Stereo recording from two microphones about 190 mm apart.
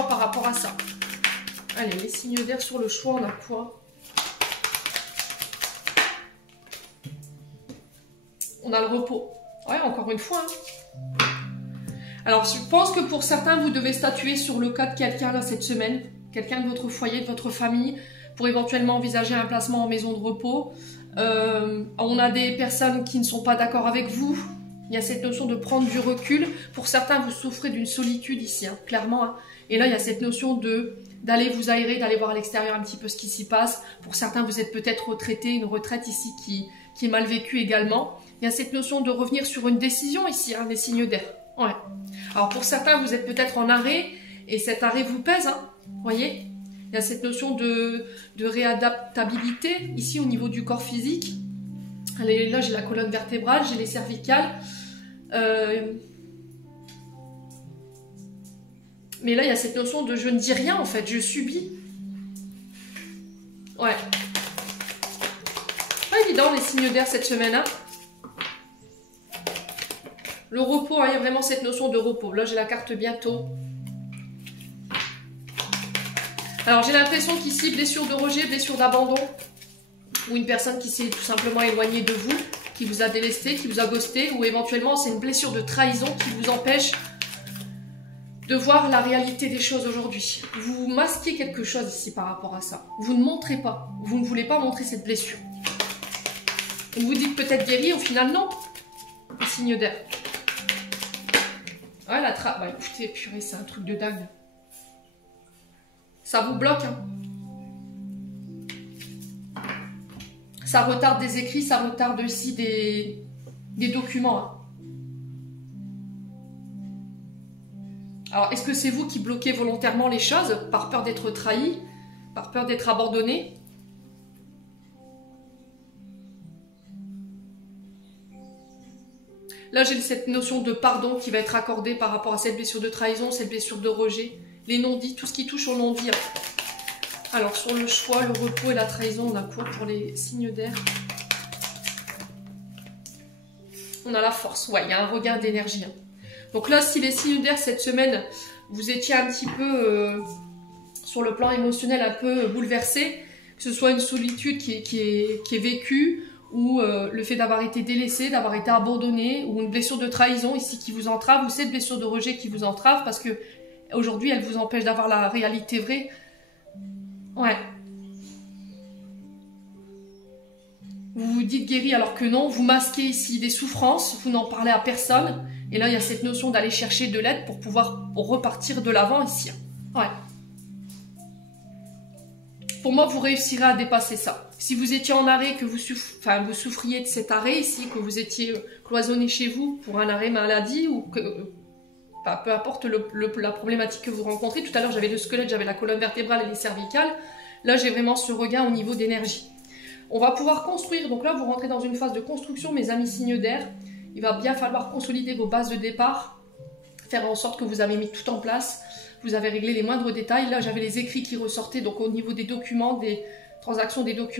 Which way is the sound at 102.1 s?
55° left (ahead or behind).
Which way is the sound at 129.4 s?
55° left (ahead or behind).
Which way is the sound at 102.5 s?
60° left (ahead or behind).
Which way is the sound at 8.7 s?
55° left (ahead or behind).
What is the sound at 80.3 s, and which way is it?
A woman's voice, 55° left (ahead or behind).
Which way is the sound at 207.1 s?
55° left (ahead or behind).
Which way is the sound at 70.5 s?
60° left (ahead or behind).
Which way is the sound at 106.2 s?
55° left (ahead or behind).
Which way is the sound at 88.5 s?
60° left (ahead or behind).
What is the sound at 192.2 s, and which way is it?
Speech, 55° left (ahead or behind).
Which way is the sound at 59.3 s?
55° left (ahead or behind).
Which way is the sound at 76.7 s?
55° left (ahead or behind).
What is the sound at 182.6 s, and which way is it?
A woman's voice, 55° left (ahead or behind).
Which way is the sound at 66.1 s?
55° left (ahead or behind).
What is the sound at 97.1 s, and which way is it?
A woman's voice, 55° left (ahead or behind).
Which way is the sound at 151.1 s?
55° left (ahead or behind).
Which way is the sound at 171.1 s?
55° left (ahead or behind).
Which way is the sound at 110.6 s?
55° left (ahead or behind).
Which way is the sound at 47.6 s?
55° left (ahead or behind).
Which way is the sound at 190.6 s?
55° left (ahead or behind).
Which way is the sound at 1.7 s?
45° left (ahead or behind).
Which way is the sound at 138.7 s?
60° left (ahead or behind).